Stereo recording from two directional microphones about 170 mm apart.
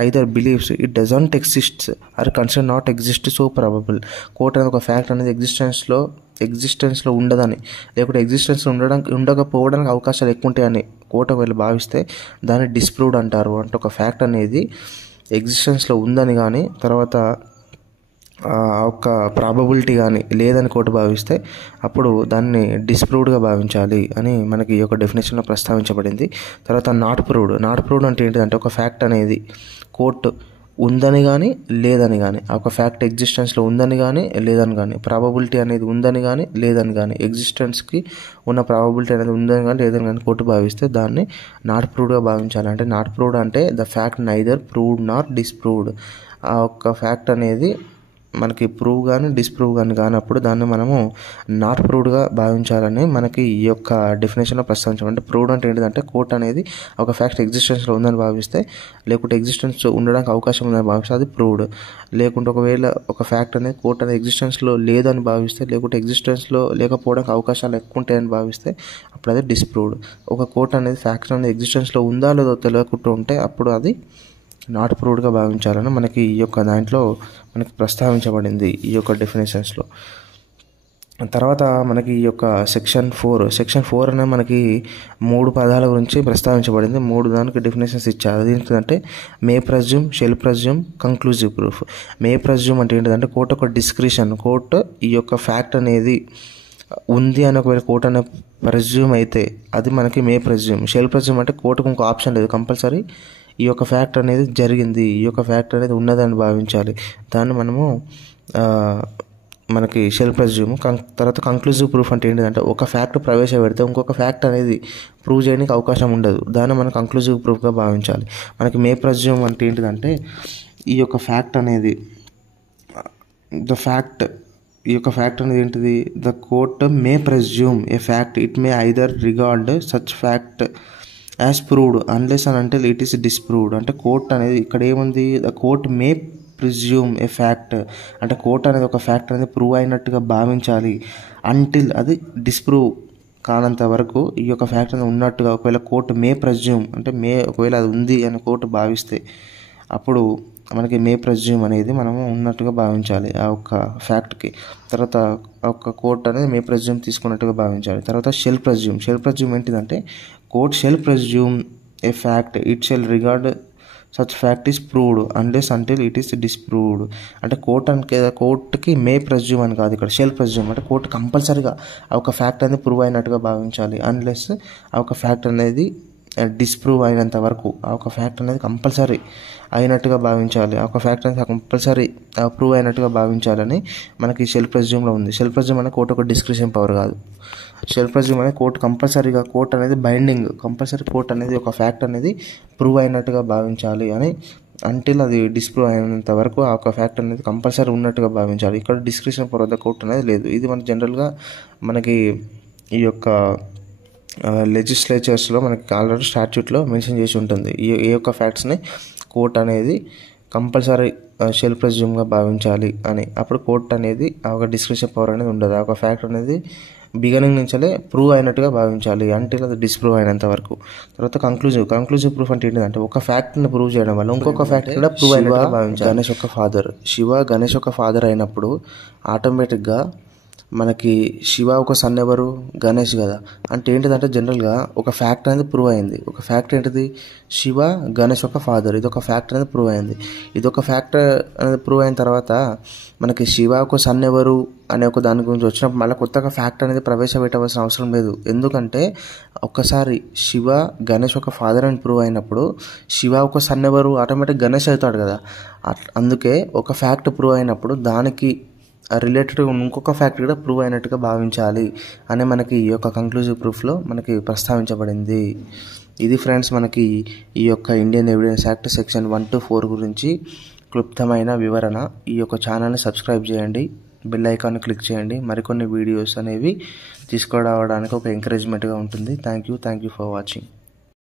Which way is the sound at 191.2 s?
15° right (ahead or behind).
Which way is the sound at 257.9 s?
20° right (ahead or behind).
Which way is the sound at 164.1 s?
40° right (ahead or behind).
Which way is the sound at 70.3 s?
25° right (ahead or behind).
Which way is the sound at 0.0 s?
45° right (ahead or behind).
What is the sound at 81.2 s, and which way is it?
Speech, 35° right (ahead or behind).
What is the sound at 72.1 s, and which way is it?
Speech, 20° right (ahead or behind).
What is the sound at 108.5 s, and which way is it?
Speech, 40° right (ahead or behind).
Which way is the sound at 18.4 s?
40° right (ahead or behind).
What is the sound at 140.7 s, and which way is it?
Speech, 40° right (ahead or behind).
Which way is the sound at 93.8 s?
40° right (ahead or behind).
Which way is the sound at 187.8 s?
30° right (ahead or behind).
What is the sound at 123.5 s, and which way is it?
Speech, 40° right (ahead or behind).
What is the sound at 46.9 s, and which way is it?
Speech, 25° right (ahead or behind).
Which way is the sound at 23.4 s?
40° right (ahead or behind).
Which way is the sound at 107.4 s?
25° right (ahead or behind).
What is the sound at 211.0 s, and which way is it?
Speech, 30° right (ahead or behind).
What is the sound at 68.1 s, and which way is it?
Speech, 35° right (ahead or behind).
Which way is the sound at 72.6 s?
30° right (ahead or behind).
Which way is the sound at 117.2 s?
35° right (ahead or behind).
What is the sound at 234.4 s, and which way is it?
Speech, 30° right (ahead or behind).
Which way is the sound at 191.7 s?
30° right (ahead or behind).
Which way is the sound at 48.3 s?
40° right (ahead or behind).